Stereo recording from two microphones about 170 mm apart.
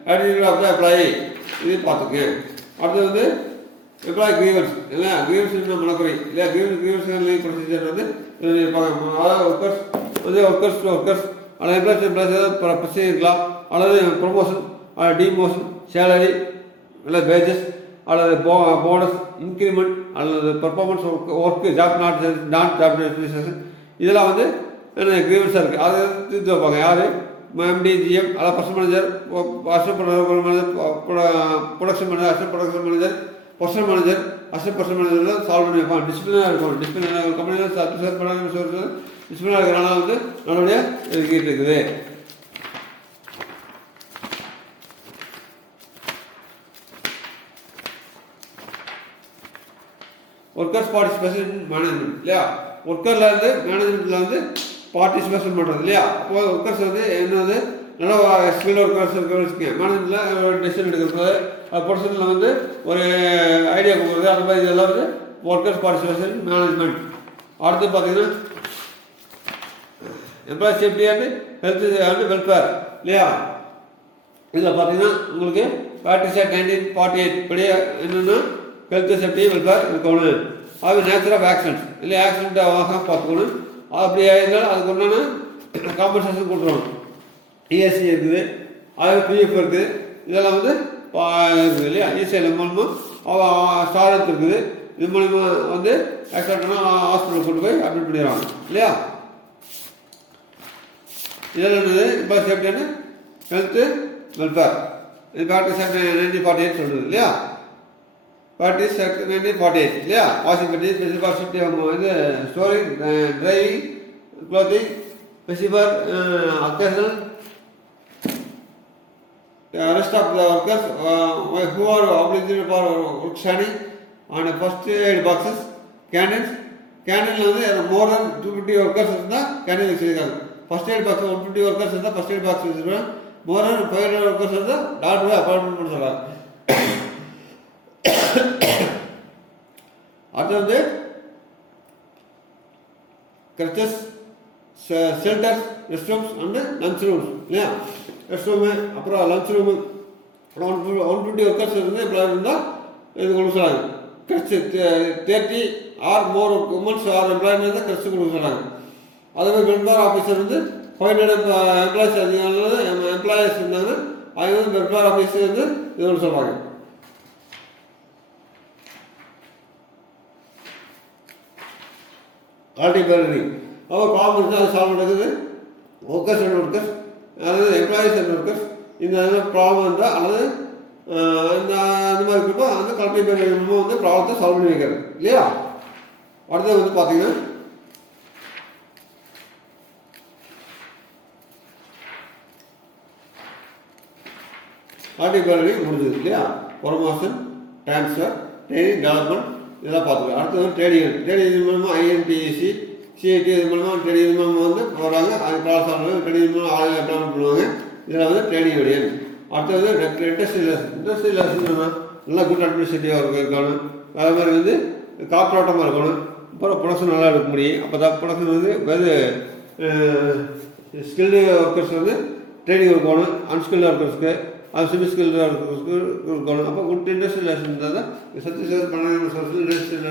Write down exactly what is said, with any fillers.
Attitude of the employee இது பார்த்துக்கு. அடுத்தது வந்து எம்ப்ளாயி கிரீவன்ஸ் இல்லையா, கிரீவன்ஸ் மனக்குறை இல்லையா, கிரீவன்ஸ் கிரீவன்ஸ் ப்ரொசீஜர் வந்து இருப்பாங்க. அதாவது ஒர்க்கர்ஸ் வந்து ஒர்க்கர்ஸ் டு ஒர்க்கர்ஸ் அல்லது எம்ப்ளாய்ஸ் எம்ப்ளாய்ஸ் ஏதாவது பிரச்சனை இருக்கலாம், அல்லது ப்ரொமோஷன் அல்லது டிமோஷன், சேலரி அல்லது வேஜஸ் அல்லது போ போனஸ் இன்க்ரிமெண்ட் அல்லது performance work work job not not job satisfaction இதெல்லாம் வந்து என்ன கிரீவன்ஸாக இருக்குது. அதை தீர்த்து வைப்பாங்க யார், எம்டி, ஜிஎம் அதாவது personal manager, assistant manager, production manager, assistant production manager, personal manager, assistant personal manager solve பண்ணி வைப்பாங்க. டிசிப்ளினாக இருக்கும். டிசிப்ளினாக கம்பெனியில் டிசிப்ளினாக இருக்கிறனால வந்து நல்லபடியாக இருக்கிட்டு இருக்குது. ஒர்க்கர்ஸ் பார்ட்டிசிபேஷன் மேனேஜ்மெண்ட் இல்லையா, ஒர்க்கரில் வந்து மேனேஜ்மெண்ட்டில் வந்து பார்ட்டிசிபேஷன் பண்ணுறது இல்லையா. அப்போ ஒர்க்கர்ஸ் வந்து என்னது நல்லா ஸ்கில் ஒர்க்கர்ஸ் இருக்கிற வச்சுக்கோங்க. மேனேஜ்மெண்ட்டில் டெசிஷன் எடுக்கிறது, ப்ரொடக்ஷனில் வந்து ஒரு ஐடியா கொடுக்குறது, அந்த மாதிரி இதெல்லாம் வந்து ஒர்க்கர்ஸ் பார்ட்டிசிபேஷன் மேனேஜ்மெண்ட். அடுத்து பார்த்தீங்கன்னா employee safety and health and welfare இல்லையா. இதில் பார்த்தீங்கன்னா உங்களுக்கு practice act nineteen forty eight படி என்னென்னா ஹெல்த் சேஃப்டி வெல்ஃபேர் இருக்கணும். அது நேச்சர் ஆஃப் ஆக்சிடென்ட்ஸ் இல்லை ஆக்சிடென்ட் ஆகாமல் பார்த்துக்கணும். அப்படி ஆயிருந்தால் அதுக்கு ஒன்றான காம்பன்சேஷன் கொடுத்துருவோம். இஎஸ்சி இருக்குது, அது பிஎஃப் இருக்குது, இதெல்லாம் வந்து இருக்குது இல்லையா. இஎஸ்ஐ மூலமாக ஸ்டாரத் இருக்குது, இது மூலிமா வந்து ஆக்சிடென்ட்னா ஹாஸ்பிட்டல் கொண்டு போய் அட்மிட் பண்ணிடுவாங்க இல்லையா. இதெல்லாம் என்னது இப்போ சேஃப்டின்னு ஹெல்த்து வெல்ஃபேர் இது practice act nineteen forty eight சொல்கிறது இல்லையா. Practice act nineteen forty eight இல்லையா. வாஷிங் கட்டி ஸ்பெசிஃபார் சேஃப்டி இது storing driving clothing ஸ்பெசிஃபார் occasional rest of the workers uh, who are obligated for work study and first aid boxes, candles. Candle வந்து more than two hundred fifty workers இருந்தால் candle வச்சுருக்காங்க. First aid box one fifty workers இருந்தால் first aid box வச்சுருக்காங்க. மோர் தென் five hundred workers இருந்தால் doctor appointment பண்ண சொல்கிறாங்க. அடுத்து வந்து crutches, shelters, rest rooms and lunch rooms இல்லையா. ரெஸ்ட் ரூமு அப்புறம் lunch room one one fifty workers இருந்து இப்போ இருந்தால் இது கொடுக்க சொல்கிறாங்க. கிரச்சு thirty or more women's R employment இருந்தால் கிரச்சு கொடுக்க சொல்கிறாங்க. அதேமாதிரி வெல்ஃபேர் ஆஃபீஸர் வந்து ஃபைவ் ஹண்ட்ரட் எம்ப்ளாயிஸ் அதிகம் எம்ப்ளாயிஸ் இருந்தாங்க, அவங்க வந்து வெல்ஃபேர் ஆஃபீஸர் வந்து இது ஒன்று சொல்கிறாங்க. ஆல்டி பேரனி அவர் ப்ராப்ளம் இருந்தால் அது சால்வ் பண்ணுறது ஒர்க்கர்ஸ் அண்ட் ஒர்க்கர்ஸ் அதாவது எம்ப்ளாயிஸ் அண்ட் ஒர்க்கர்ஸ் இந்த ப்ராப்ளம் இருந்தால் அல்லது இந்த அந்த மாதிரி இருக்கப்போ அந்த கலெக்டிவ் பேரனிமோ வந்து ப்ராப்ளத்தை சால்வ் பண்ணி வைக்கிறது இல்லையா. அடுத்தது வந்து பார்த்தீங்கன்னா ஆர்டி பேரனி முடிஞ்சது இல்லையா. ப்ரொமோஷன், ட்ரான்ஸ்ஃபர், ட்ரைனிங், டெவலப்மெண்ட் இதெல்லாம் பார்த்துக்கலாம். அடுத்தது வந்து ட்ரேடிங் ட்ரேடிங் இது மூலமாக ஐஎன்டிசி சிஐடி இது மூலமாக ட்ரேடிங் இது மூலமாக வந்து போகிறாங்க. அது கிளாஸ் ஆடுவாங்க, ட்ரேடிங் மூலம் ஆளுங்க டெவலப் பண்ணுவாங்க. இதில் வந்து ட்ரேடிங் யூனியன். அடுத்தது வந்து இண்டஸ்ட்ரியல் லைசன்ஸ். இண்டஸ்ட்ரியல் லைசன்ஸ் நல்லா குட் அட்மினிஸ்ட்ரேட்டிவாக இருக்கணும், அதே மாதிரி வந்து காற்றோட்டமாக இருக்கணும், அப்புறம் ப்ரொடக்ஷன் நல்லா இருக்க முடியும். அப்போ தான் ப்ரொடக்ஷன் வந்து வெது ஸ்கில்டு ஒர்க்கர்ஸ் வந்து ட்ரைனிங் இருக்கணும், அன்ஸ்கில்டு ஒர்க்கர்ஸ்க்கு அது சிவில் ஸ்கில்டு ஒர்க்கர்ஸ்க்கு இருக்கணும். அப்போ குட் இண்டஸ்ட்ரியல் லைசன்ஸ் இருந்தால் தான் சத்தியசேகர் பண்ண இண்டஸ்ட்ரியல்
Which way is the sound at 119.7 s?
50° right (ahead or behind).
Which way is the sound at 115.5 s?
35° right (ahead or behind).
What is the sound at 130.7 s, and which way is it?
Speech, 45° right (ahead or behind).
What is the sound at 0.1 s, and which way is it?
Speech, 55° right (ahead or behind).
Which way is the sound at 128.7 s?
50° right (ahead or behind).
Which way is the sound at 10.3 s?
40° right (ahead or behind).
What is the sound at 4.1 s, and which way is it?
Speech, 50° right (ahead or behind).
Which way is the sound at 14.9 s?
40° right (ahead or behind).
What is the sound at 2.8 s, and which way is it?
Speech, 50° right (ahead or behind).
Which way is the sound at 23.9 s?
40° right (ahead or behind).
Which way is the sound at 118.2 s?
65° right (ahead or behind).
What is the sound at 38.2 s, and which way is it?
A man's voice, 40° right (ahead or behind).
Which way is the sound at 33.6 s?
50° right (ahead or behind).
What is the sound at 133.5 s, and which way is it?
Speech, 45° right (ahead or behind).